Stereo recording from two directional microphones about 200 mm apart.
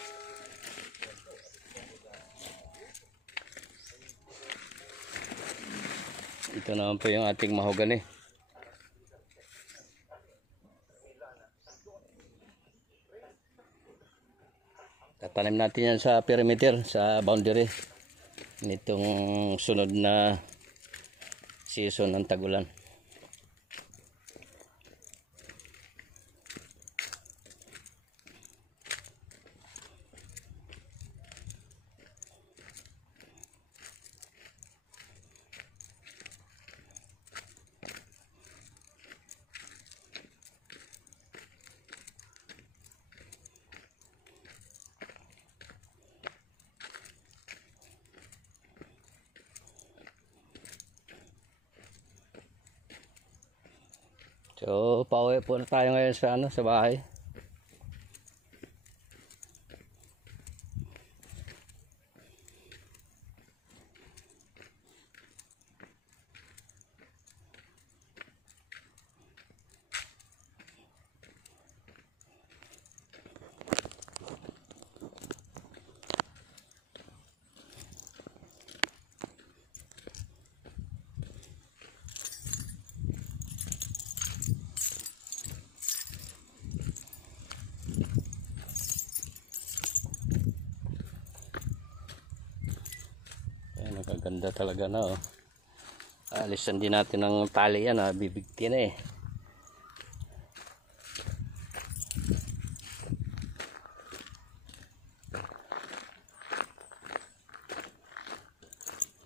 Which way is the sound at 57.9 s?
45° left (ahead or behind).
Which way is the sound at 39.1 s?
50° left (ahead or behind).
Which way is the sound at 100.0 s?
45° left (ahead or behind).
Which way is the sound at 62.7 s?
50° left (ahead or behind).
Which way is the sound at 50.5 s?
55° left (ahead or behind).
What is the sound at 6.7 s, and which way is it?
A man's voice, 35° right (ahead or behind).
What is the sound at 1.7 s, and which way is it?
Horse, 40° left (ahead or behind).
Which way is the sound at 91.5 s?
55° left (ahead or behind).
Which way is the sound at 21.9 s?
40° right (ahead or behind).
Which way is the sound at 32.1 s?
55° left (ahead or behind).